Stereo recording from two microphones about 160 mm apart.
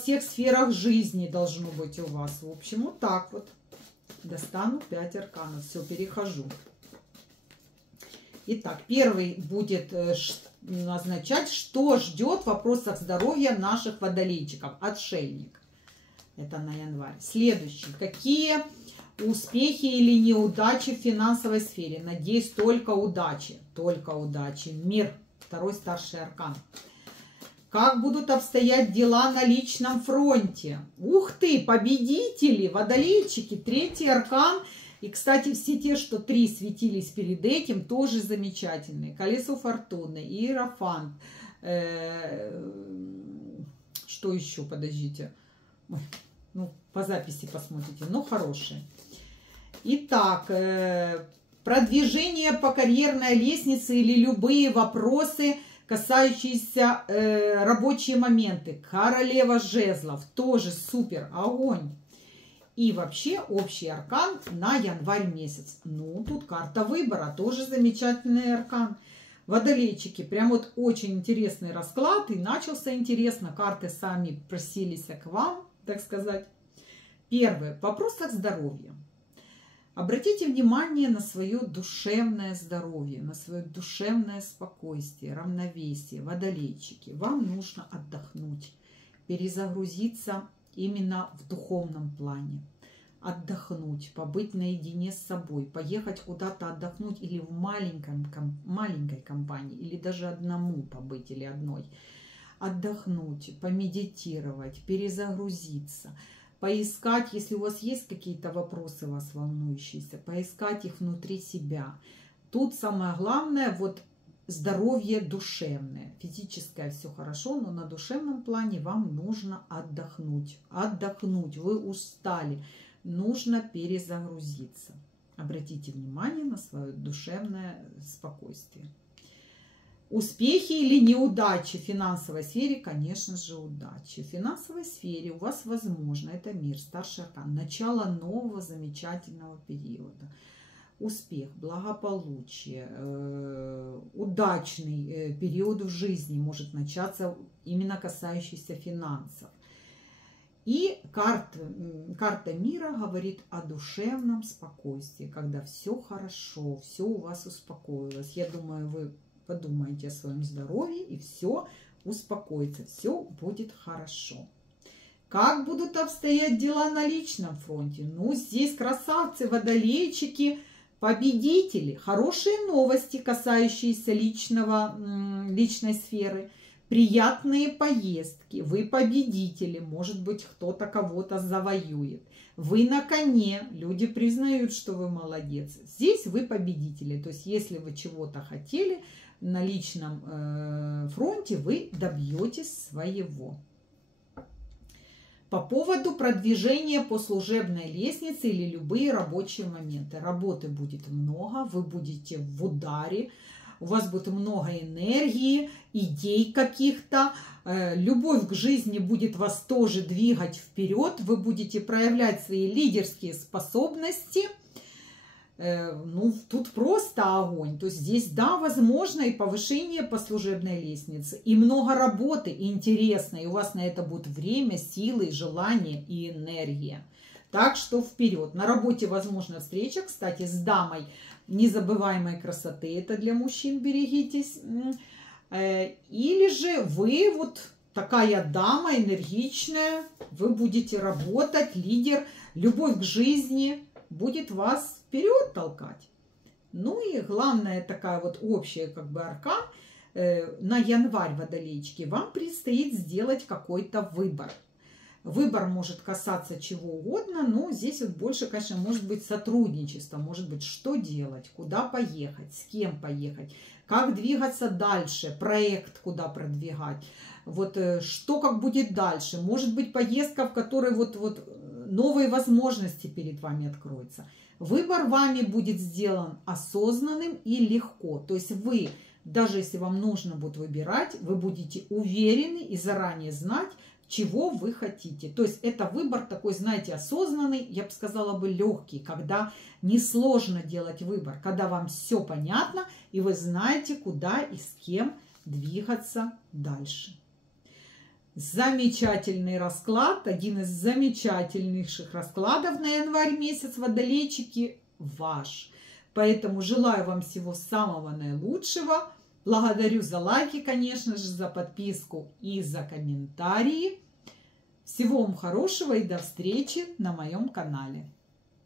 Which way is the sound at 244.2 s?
30° right (ahead or behind).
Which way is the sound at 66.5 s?
35° right (ahead or behind).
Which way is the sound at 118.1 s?
25° right (ahead or behind).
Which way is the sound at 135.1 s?
30° right (ahead or behind).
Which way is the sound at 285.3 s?
35° right (ahead or behind).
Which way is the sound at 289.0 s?
35° right (ahead or behind).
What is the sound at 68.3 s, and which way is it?
Speech, 35° right (ahead or behind).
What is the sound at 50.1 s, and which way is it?
A woman's voice, 30° right (ahead or behind).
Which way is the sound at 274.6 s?
35° right (ahead or behind).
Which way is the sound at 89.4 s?
30° right (ahead or behind).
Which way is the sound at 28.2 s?
30° right (ahead or behind).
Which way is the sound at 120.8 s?
35° right (ahead or behind).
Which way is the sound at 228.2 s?
35° right (ahead or behind).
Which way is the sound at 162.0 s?
35° right (ahead or behind).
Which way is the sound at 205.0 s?
35° right (ahead or behind).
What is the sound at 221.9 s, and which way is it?
A woman's voice, 35° right (ahead or behind).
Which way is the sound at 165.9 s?
30° right (ahead or behind).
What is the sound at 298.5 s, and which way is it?
Speech, 30° right (ahead or behind).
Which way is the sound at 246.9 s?
30° right (ahead or behind).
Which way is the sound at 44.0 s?
35° right (ahead or behind).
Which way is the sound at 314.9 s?
35° right (ahead or behind).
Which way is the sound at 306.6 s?
35° right (ahead or behind).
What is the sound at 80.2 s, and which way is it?
Speech, 35° right (ahead or behind).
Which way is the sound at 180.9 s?
35° right (ahead or behind).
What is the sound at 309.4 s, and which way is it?
Speech, 35° right (ahead or behind).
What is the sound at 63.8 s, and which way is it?
Speech, 35° right (ahead or behind).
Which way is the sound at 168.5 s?
35° right (ahead or behind).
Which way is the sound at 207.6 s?
35° right (ahead or behind).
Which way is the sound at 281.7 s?
35° right (ahead or behind).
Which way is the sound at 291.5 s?
35° right (ahead or behind).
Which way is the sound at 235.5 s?
35° right (ahead or behind).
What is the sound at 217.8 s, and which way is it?
A woman's voice, 35° right (ahead or behind).